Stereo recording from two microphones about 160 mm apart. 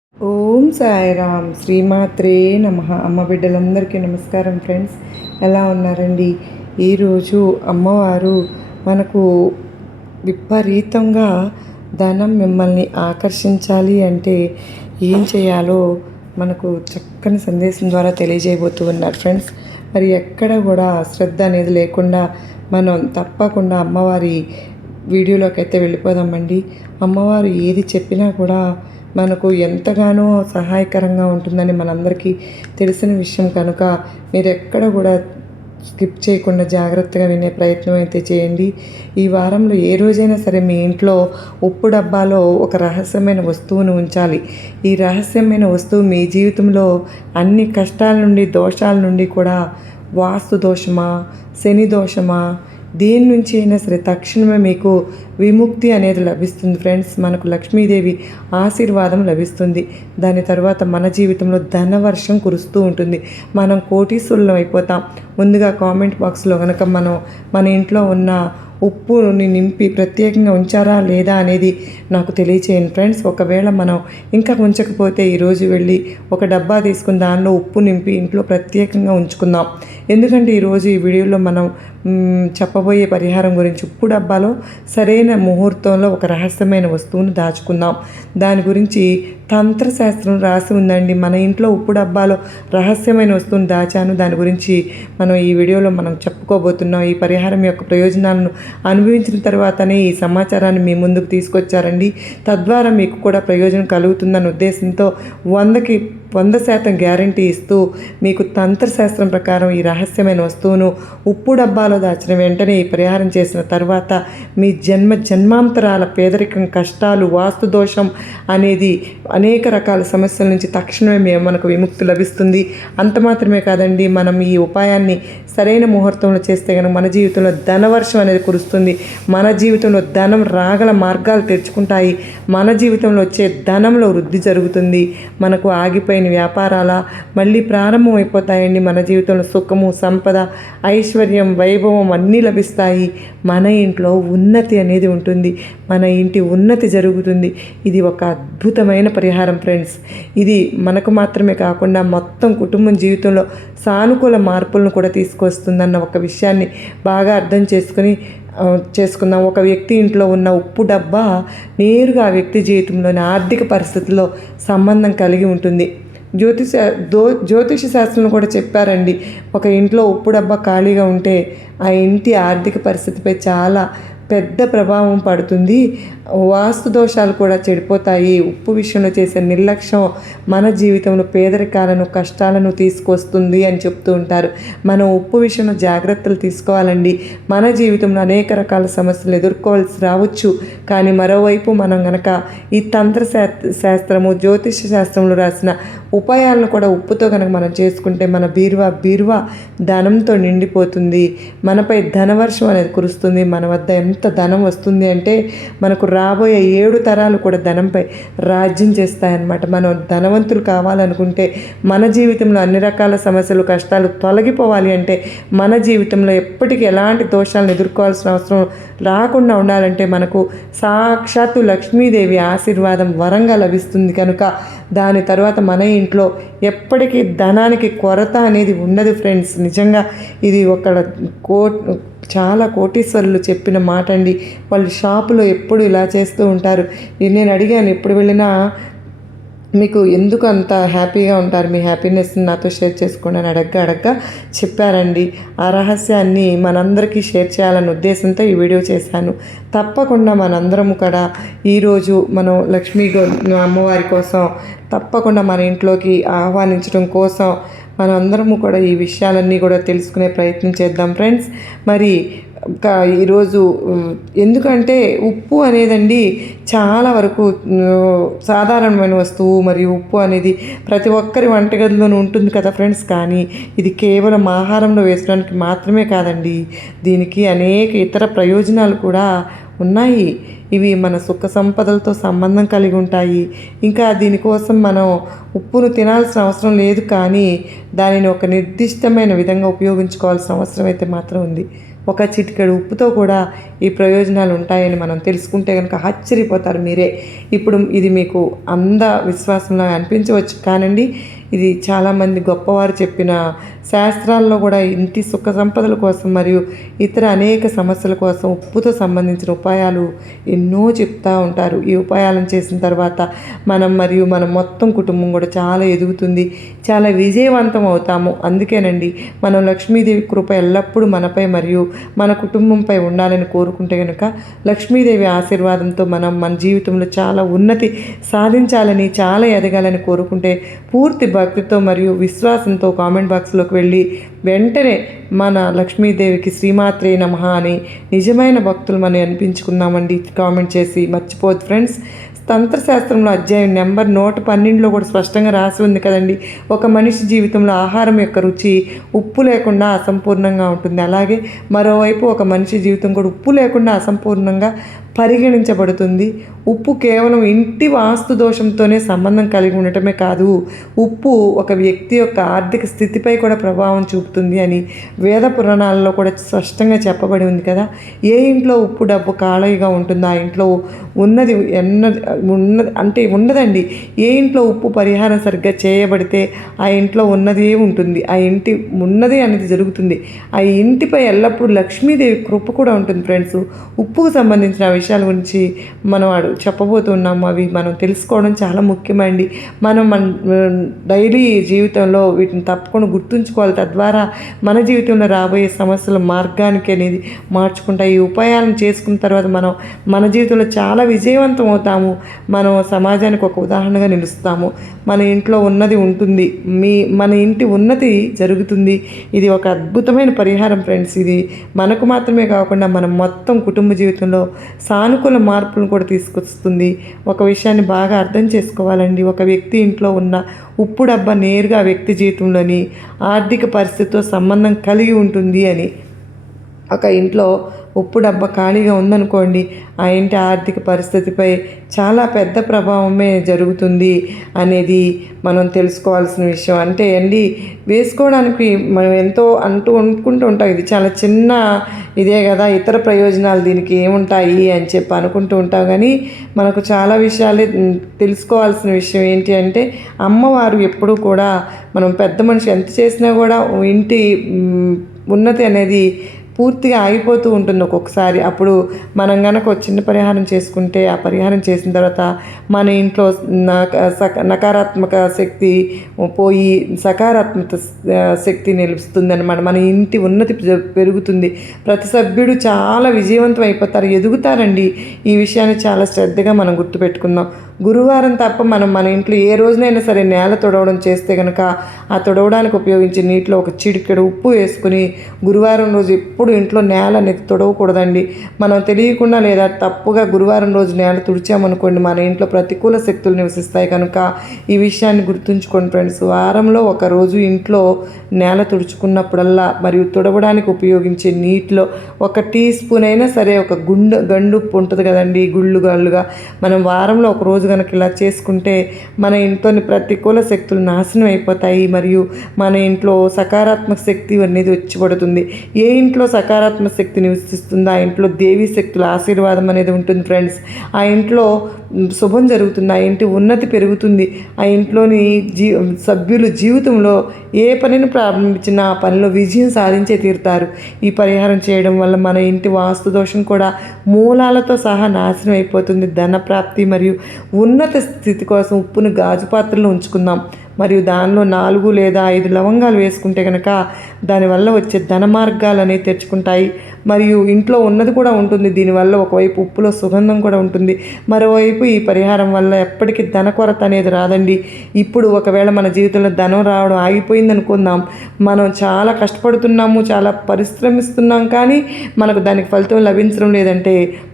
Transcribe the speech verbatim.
ఓం సాయిరామ్. శ్రీమాత్రే నమః. అమ్మ బిడ్డలందరికీ నమస్కారం ఫ్రెండ్స్. ఎలా ఉన్నారండి? ఈరోజు అమ్మవారు మనకు విపరీతంగా ధనం మిమ్మల్ని ఆకర్షించాలి అంటే ఏం చేయాలో మనకు చక్కని సందేశం ద్వారా తెలియజేయబోతూ ఉన్నారు ఫ్రెండ్స్. మరి ఎక్కడ కూడా శ్రద్ధ అనేది లేకుండా మనం తప్పకుండా అమ్మవారి వీడియోలోకి అయితే వెళ్ళిపోదామండి. అమ్మవారు ఏది చెప్పినా కూడా మనకు ఎంతగానో సహాయకరంగా ఉంటుందని మనందరికీ తెలిసిన విషయం కనుక మీరు ఎక్కడ కూడా స్కిప్ చేయకుండా జాగ్రత్తగా వినే ప్రయత్నం అయితే చేయండి. ఈ వారంలో ఏ రోజైనా సరే మీ ఇంట్లో ఉప్పు డబ్బాలో ఒక రహస్యమైన వస్తువును ఉంచాలి. ఈ రహస్యమైన వస్తువు మీ జీవితంలో అన్ని కష్టాల నుండి, దోషాల నుండి కూడా, వాస్తు దోషమా, శని దోషమా, దేని నుంచి అయినా సరే తక్షణమే మీకు విముక్తి అనేది లభిస్తుంది ఫ్రెండ్స్. మనకు లక్ష్మీదేవి ఆశీర్వాదం లభిస్తుంది. దాని తర్వాత మన జీవితంలో ధనవర్షం కురుస్తూ ఉంటుంది. మనం కోటీశ్వరులం అయిపోతాం. ముందుగా కామెంట్ బాక్స్లో కనుక మనం మన ఇంట్లో ఉన్న ఉప్పుని నింపి ప్రత్యేకంగా ఉంచారా లేదా అనేది నాకు తెలియచేయండి ఫ్రెండ్స్. ఒకవేళ మనం ఇంకా ఉంచకపోతే ఈరోజు వెళ్ళి ఒక డబ్బా తీసుకుని దానిలో ఉప్పు నింపి ఇంట్లో ప్రత్యేకంగా ఉంచుకుందాం. ఎందుకంటే ఈరోజు ఈ వీడియోలో మనం చెప్పబోయే పరిహారం గురించి ఉప్పు డబ్బాలో సరైన ముహూర్తంలో ఒక రహస్యమైన వస్తువును దాచుకుందాం. దాని గురించి తంత్రశాస్త్రం రాసి ఉందండి. మన ఇంట్లో ఉప్పు డబ్బాలో రహస్యమైన వస్తువును దాచాను. దాని గురించి మనం ఈ వీడియోలో మనం చెప్పుకోబోతున్నాం. ఈ పరిహారం యొక్క ప్రయోజనాలను అనుభవించిన తర్వాతనే ఈ సమాచారాన్ని మీ ముందుకు తీసుకొచ్చారండి. తద్వారా మీకు కూడా ప్రయోజనం కలుగుతుందన్న ఉద్దేశంతో వందకి వంద శాతం గ్యారంటీ ఇస్తూ మీకు తంత్రశాస్త్రం ప్రకారం ఈ రహస్యమైన వస్తువును ఉప్పు డబ్బాలో దాచిన వెంటనే ఈ పరిహారం చేసిన తర్వాత మీ జన్మ జన్మాంతరాల పేదరికం, కష్టాలు, వాస్తు దోషం అనేది అనేక రకాల సమస్యల నుంచి తక్షణమే మనకు విముక్తి లభిస్తుంది. అంత మాత్రమే కాదండి, మనం ఈ ఉపాయాన్ని సరైన ముహూర్తంలో చేస్తే కనుక మన జీవితంలో ధనవర్షం అనేది కురుస్తుంది. మన జీవితంలో ధనం రాగల మార్గాలు తెరుచుకుంటాయి. మన జీవితంలో వచ్చే ధనంలో వృద్ధి జరుగుతుంది. మనకు ఆగిపోయిన వ్యాపారాల మళ్ళీ ప్రారంభం అయిపోతాయండి. మన జీవితంలో సుఖము, సంపద, ఐశ్వర్యం, వైభవం అన్నీ లభిస్తాయి. మన ఇంట్లో ఉన్నతి అనేది ఉంటుంది. మన ఇంటి ఉన్నతి జరుగుతుంది. ఇది ఒక అద్భుతమైన పరిహారం ఫ్రెండ్స్. ఇది మనకు మాత్రమే కాకుండా మొత్తం కుటుంబం జీవితంలో సానుకూల మార్పులను కూడా తీసుకొస్తుందన్న ఒక విషయాన్ని బాగా అర్థం చేసుకుని చేసుకుందాం. ఒక వ్యక్తి ఇంట్లో ఉన్న ఉప్పు డబ్బా నేరుగా ఆ వ్యక్తి జీవితంలోని ఆర్థిక పరిస్థితుల్లో సంబంధం కలిగి ఉంటుంది. జ్యోతిష దో జ్యోతిష శాస్త్రం కూడా చెప్పారండి. ఒక ఇంట్లో ఉప్పు డబ్బా ఖాళీగా ఉంటే ఆ ఇంటి ఆర్థిక పరిస్థితిపై చాలా పెద్ద ప్రభావం పడుతుంది. వాస్తు దోషాలు కూడా చెడిపోతాయి. ఉప్పు విషయంలో చేసే నిర్లక్ష్యం మన జీవితంలో పేదరికాలను, కష్టాలను తీసుకొస్తుంది అని చెప్తూ ఉంటారు. మనం ఉప్పు విషయంలో జాగ్రత్తలు తీసుకోవాలండి. మన జీవితంలో అనేక రకాల సమస్యలు ఎదుర్కోవాల్సి రావచ్చు. కానీ మరోవైపు మనం గనక ఈ తంత్ర శాస్త్రము, జ్యోతిష శాస్త్రంలో రాసిన ఉపాయాలను కూడా ఉప్పుతో కనుక మనం చేసుకుంటే మన బీరువా బీరువా ధనంతో నిండిపోతుంది. మనపై ధనవర్షం అనేది కురుస్తుంది. మన వద్ద ఎంత ధనం వస్తుంది అంటే మనకు రాబోయే ఏడు తరాలు కూడా ధనంపై రాజ్యం చేస్తాయన్నమాట. మనం ధనవంతులు కావాలనుకుంటే, మన జీవితంలో అన్ని రకాల సమస్యలు, కష్టాలు తొలగిపోవాలి అంటే, మన జీవితంలో ఎప్పటికీ ఎలాంటి దోషాలను ఎదుర్కోవాల్సిన అవసరం రాకుండా ఉండాలంటే మనకు సాక్షాత్తు లక్ష్మీదేవి ఆశీర్వాదం వరంగా లభిస్తుంది. కనుక దాని తర్వాత మన ఇంట్లో ఎప్పటికీ ధనానికి కొరత అనేది ఉండదు ఫ్రెండ్స్. నిజంగా ఇది ఒక కో చాలా కోటీశ్వరులు చెప్పిన మాట అండి. వాళ్ళు షాపులో ఎప్పుడు ఇలా చేస్తూ ఉంటారు. నేను అడిగాను, ఎప్పుడు వెళ్ళినా మీకు ఎందుకు అంత హ్యాపీగా ఉంటారు, మీ హ్యాపీనెస్ని నాతో షేర్ చేసుకోండి అని అడగ్గా అడగ్గా చెప్పారండి. ఆ రహస్యాన్ని మనందరికీ షేర్ చేయాలన్న ఉద్దేశంతో ఈ వీడియో చేశాను. తప్పకుండా మనందరము కూడా ఈరోజు మనం లక్ష్మీ అమ్మవారి కోసం తప్పకుండా మన ఇంట్లోకి ఆహ్వానించడం కోసం మనం అందరము కూడా ఈ విషయాలన్నీ కూడా తెలుసుకునే ప్రయత్నం చేద్దాం ఫ్రెండ్స్. మరి ఈరోజు ఎందుకంటే ఉప్పు అనేదండి చాలా వరకు సాధారణమైన వస్తువు. మరియు ఉప్పు అనేది ప్రతి ఒక్కరి వంటగదిలోనూ ఉంటుంది కదా ఫ్రెండ్స్. కానీ ఇది కేవలం ఆహారంలో వేసడానికి మాత్రమే కాదండి, దీనికి అనేక ఇతర ప్రయోజనాలు కూడా ఉన్నాయి. ఇవి మన సుఖ సంపదలతో సంబంధం కలిగి ఉంటాయి. ఇంకా దీనికోసం మనం ఉప్పును తినాల్సిన అవసరం లేదు, కానీ దానిని ఒక నిర్దిష్టమైన విధంగా ఉపయోగించుకోవాల్సిన అవసరం అయితే మాత్రం ఉంది. ఒక చిటికెడు ఉప్పుతో కూడా ఈ ప్రయోజనాలు ఉంటాయని మనం తెలుసుకుంటే కనుక ఆశ్చర్యపోతారు మీరే. ఇప్పుడు ఇది మీకు అంద విశ్వాసంలో అనిపించవచ్చు, కానండి ఇది చాలామంది గొప్పవారు చెప్పిన శాస్త్రాల్లో కూడా ఇంటి సుఖ సంపదల కోసం మరియు ఇతర అనేక సమస్యల కోసం ఉప్పుతో సంబంధించిన ఉపాయాలు ఎన్నో చెప్తూ ఉంటారు. ఈ ఉపాయాలను చేసిన తర్వాత మనం మరియు మన మొత్తం కుటుంబం కూడా చాలా ఎదుగుతుంది, చాలా విజయవంతం అవుతాము. అందుకేనండి మనం లక్ష్మీదేవి కృప ఎల్లప్పుడూ మనపై మరియు మన కుటుంబంపై ఉండాలని కోరుకుంటే కనుక లక్ష్మీదేవి ఆశీర్వాదంతో మనం మన జీవితంలో చాలా ఉన్నతి సాధించాలని, చాలా ఎదగాలని కోరుకుంటే పూర్తి భక్తితో మరియు విశ్వాసంతో కామెంట్ బాక్స్లోకి వెళ్ళి వెంటనే మన లక్ష్మీదేవికి శ్రీమాత్రే నమః అని నిజమైన భక్తులు మనం అనిపించుకున్నామండి కామెంట్ చేసి మర్చిపోవద్దు ఫ్రెండ్స్. తంత్రశాస్త్రంలో అధ్యాయం నెంబర్ నూట పన్నెండులో కూడా స్పష్టంగా రాసి ఉంది కదండి, ఒక మనిషి జీవితంలో ఆహారం యొక్క రుచి ఉప్పు లేకుండా అసంపూర్ణంగా ఉంటుంది. అలాగే మరోవైపు ఒక మనిషి జీవితం కూడా ఉప్పు లేకుండా అసంపూర్ణంగా పరిగణించబడుతుంది. ఉప్పు కేవలం ఇంటి వాస్తు దోషంతోనే సంబంధం కలిగి ఉండటమే కాదు, ఉప్పు ఒక వ్యక్తి యొక్క ఆర్థిక స్థితిపై కూడా ప్రభావం చూపుతుంది అని వేద పురాణాలలో కూడా స్పష్టంగా చెప్పబడి ఉంది కదా. ఏ ఇంట్లో ఉప్పు డబ్బు ఖాళీగా ఉంటుందో ఆ ఇంట్లో ఉన్నది ఎన్న ఉన్న అంటే ఉండదండి. ఏ ఇంట్లో ఉప్పు పరిహారం సరిగ్గా చేయబడితే ఆ ఇంట్లో ఉన్నదే ఉంటుంది, ఆ ఇంటి ఉన్నదే అనేది జరుగుతుంది. ఆ ఇంటిపై ఎల్లప్పుడూ లక్ష్మీదేవి కృప కూడా ఉంటుంది ఫ్రెండ్స్. ఉప్పుకు సంబంధించిన విషయాల గురించి మనం అడు చెప్పబోతున్నాము. అవి మనం తెలుసుకోవడం చాలా ముఖ్యమండి. మనం మన డైలీ జీవితంలో వీటిని తప్పకుండా గుర్తుంచుకోవాలి. తద్వారా మన జీవితంలో రాబోయే సమస్యల మార్గానికి అనేది మార్చుకుంటా. ఈ ఉపాయాలను చేసుకున్న తర్వాత మనం మన జీవితంలో చాలా విజయవంతం అవుతాము. మనం సమాజానికి ఒక ఉదాహరణగా నిలుస్తాము. మన ఇంట్లో ఉన్నది ఉంటుంది, మీ మన ఇంటి ఉన్నతి జరుగుతుంది. ఇది ఒక అద్భుతమైన పరిహారం ఫ్రెండ్స్. ఇది మనకు మాత్రమే కాకుండా మన మొత్తం కుటుంబ జీవితంలో సానుకూల మార్పులను కూడా తీసుకొస్తుంది. ఒక విషయాన్ని బాగా అర్థం చేసుకోవాలండి. ఒక వ్యక్తి ఇంట్లో ఉన్న ఉప్పు డబ్బా నేరుగా ఆ వ్యక్తి జీవితంలోని ఆర్థిక పరిస్థితితో సంబంధం కలిగి ఉంటుంది అని. ఒక ఇంట్లో ఉప్పు డబ్బా ఖాళీగా ఉందనుకోండి, ఆ ఇంటి ఆర్థిక పరిస్థితిపై చాలా పెద్ద ప్రభావమే జరుగుతుంది అనేది మనం తెలుసుకోవాల్సిన విషయం. అంటే అండి వేసుకోవడానికి మనం ఎంతో అంటూ అనుకుంటూ ఉంటాం, ఇది చాలా చిన్న ఇదే కదా, ఇతర ప్రయోజనాలు దీనికి ఏముంటాయి అని చెప్పి అనుకుంటూ ఉంటాం. కానీ మనకు చాలా విషయాలే తెలుసుకోవాల్సిన విషయం ఏంటి అంటే, అమ్మవారు ఎప్పుడూ కూడా మనం పెద్ద మనిషి ఎంత చేసినా కూడా ఇంటి ఉన్నతి అనేది పూర్తిగా ఆగిపోతూ ఉంటుంది ఒక్కొక్కసారి. అప్పుడు మనం కనుక ఒక చిన్న పరిహారం చేసుకుంటే ఆ పరిహారం చేసిన తర్వాత మన ఇంట్లో నకారాత్మక శక్తి పోయి సకారాత్మక శక్తి నిలుస్తుంది అన్నమాట. మన ఇంటి ఉన్నతి పెరుగుతుంది. ప్రతి సభ్యుడు చాలా విజయవంతం అయిపోతారు, ఎదుగుతారండి. ఈ విషయాన్ని చాలా శ్రద్ధగా మనం గుర్తుపెట్టుకుందాం. గురువారం తప్ప మనం మన ఇంట్లో ఏ రోజునైనా సరే నేల తొడవడం చేస్తే కనుక ఆ తొడవడానికి ఉపయోగించే నీటిలో ఒక చిటికెడు ఉప్పు వేసుకుని గురువారం రోజు ఎప్పుడు ఇంట్లో నేల అనేది తొడవకూడదండి. మనం తెలియకుండా లేదా తప్పుగా గురువారం రోజు నేల తుడిచామనుకోండి, మన ఇంట్లో ప్రతికూల శక్తులు నివసిస్తాయి. కనుక ఈ విషయాన్ని గుర్తుంచుకోండి ఫ్రెండ్స్. వారంలో ఒక రోజు ఇంట్లో నేల తుడుచుకున్నప్పుడల్లా మరియు తుడవడానికి ఉపయోగించే నీటిలో ఒక టీ స్పూన్ అయినా సరే ఒక గుండు గండు ఉప్పు ఉంటుంది కదండి, గుళ్ళు గళ్ళుగా, మనం వారంలో ఒక రోజు కనుక ఇలా చేసుకుంటే మన ఇంట్లోని ప్రతికూల శక్తులు నాశనం అయిపోతాయి మరియు మన ఇంట్లో సకారాత్మక శక్తి అనేది వచ్చి పడుతుంది. ఏ ఇంట్లో సకారాత్మక శక్తి నివసిస్తుందో ఆ ఇంట్లో దేవీ శక్తుల ఆశీర్వాదం అనేది ఉంటుంది ఫ్రెండ్స్. ఆ ఇంట్లో శుభం జరుగుతుంది, ఆ ఇంటి ఉన్నతి పెరుగుతుంది. ఆ ఇంట్లోని జీ సభ్యులు జీవితంలో ఏ పనిని ప్రారంభించినా ఆ పనిలో విజయం సాధించే తీరుతారు. ఈ పరిహారం చేయడం వల్ల మన ఇంటి వాస్తు దోషం కూడా మూలాలతో సహా నాశనం అయిపోతుంది. ధన ప్రాప్తి మరియు ఉన్నత స్థితి కోసం ఉప్పును గాజు పాత్రలో ఉంచుకుందాం మరియు దానిలో నాలుగు లేదా ఐదు లవంగాలు వేసుకుంటే కనుక దానివల్ల వచ్చే ధన మార్గాలు అనేవి తెచ్చుకుంటాయి మరియు ఇంట్లో ఉన్నది కూడా ఉంటుంది. దీనివల్ల ఒకవైపు ఉప్పులో సుగంధం కూడా ఉంటుంది, మరోవైపు ఈ పరిహారం వల్ల ఎప్పటికీ ధన కొరత అనేది రాదండి. ఇప్పుడు ఒకవేళ మన జీవితంలో ధనం రావడం ఆగిపోయింది అనుకుందాం, మనం చాలా కష్టపడుతున్నాము, చాలా పరిశ్రమిస్తున్నాం, కానీ మనకు దానికి ఫలితం లభించడం లేదంటే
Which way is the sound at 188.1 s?
15° left (ahead or behind).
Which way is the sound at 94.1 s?
15° left (ahead or behind).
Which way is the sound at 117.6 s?
15° left (ahead or behind).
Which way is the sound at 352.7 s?
20° left (ahead or behind).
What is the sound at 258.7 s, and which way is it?
Speech, 15° left (ahead or behind).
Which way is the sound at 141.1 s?
10° left (ahead or behind).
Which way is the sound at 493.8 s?
15° left (ahead or behind).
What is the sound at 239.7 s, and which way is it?
A woman's voice, 25° left (ahead or behind).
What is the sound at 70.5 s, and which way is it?
Speech, 25° left (ahead or behind).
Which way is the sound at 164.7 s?
15° left (ahead or behind).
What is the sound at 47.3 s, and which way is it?
Speech, 15° left (ahead or behind).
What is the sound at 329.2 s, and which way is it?
Speech, 10° left (ahead or behind).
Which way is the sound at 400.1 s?
10° left (ahead or behind).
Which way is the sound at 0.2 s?
15° left (ahead or behind).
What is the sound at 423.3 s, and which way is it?
Speech, 10° left (ahead or behind).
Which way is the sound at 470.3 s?
15° left (ahead or behind).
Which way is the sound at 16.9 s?
20° left (ahead or behind).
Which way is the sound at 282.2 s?
15° left (ahead or behind).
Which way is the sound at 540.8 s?
15° left (ahead or behind).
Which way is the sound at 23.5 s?
25° left (ahead or behind).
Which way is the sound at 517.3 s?
10° left (ahead or behind).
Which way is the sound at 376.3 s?
10° left (ahead or behind).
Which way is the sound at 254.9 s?
20° left (ahead or behind).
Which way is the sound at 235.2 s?
25° left (ahead or behind).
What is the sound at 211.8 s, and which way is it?
A woman's voice, 15° left (ahead or behind).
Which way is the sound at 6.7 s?
20° left (ahead or behind).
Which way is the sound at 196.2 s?
20° left (ahead or behind).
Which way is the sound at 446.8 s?
20° left (ahead or behind).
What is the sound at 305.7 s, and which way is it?
Speech, 15° left (ahead or behind).